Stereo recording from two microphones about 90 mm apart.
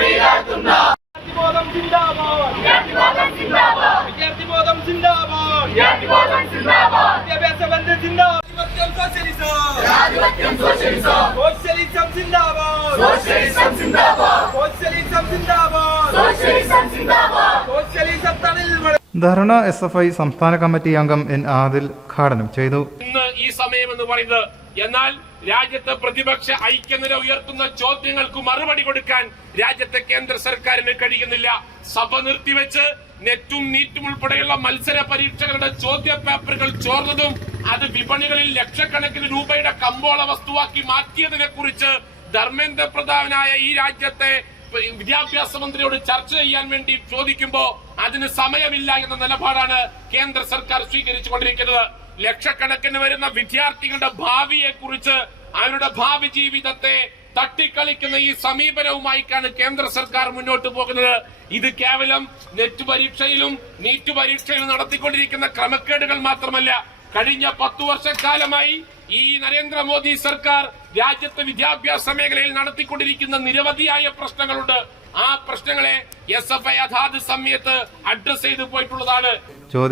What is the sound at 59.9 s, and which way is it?
A man's voice, 30° left (ahead or behind).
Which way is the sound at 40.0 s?
40° left (ahead or behind).